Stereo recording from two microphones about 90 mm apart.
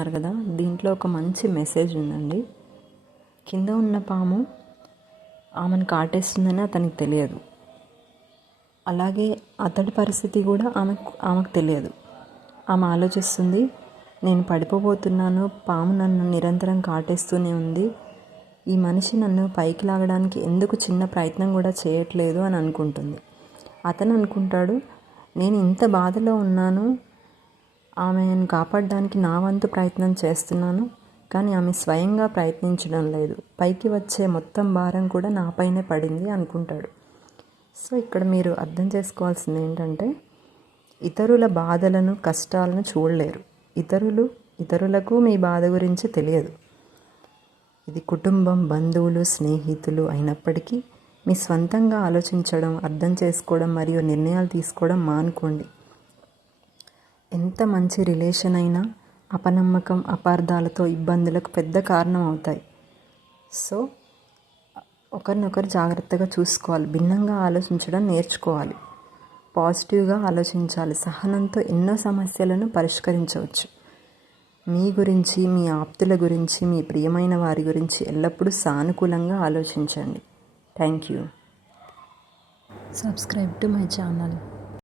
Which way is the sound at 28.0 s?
35° right (ahead or behind).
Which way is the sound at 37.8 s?
35° right (ahead or behind).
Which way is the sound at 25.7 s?
35° right (ahead or behind).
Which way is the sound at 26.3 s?
10° right (ahead or behind).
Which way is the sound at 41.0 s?
35° right (ahead or behind).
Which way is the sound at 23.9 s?
35° right (ahead or behind).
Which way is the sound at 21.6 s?
35° right (ahead or behind).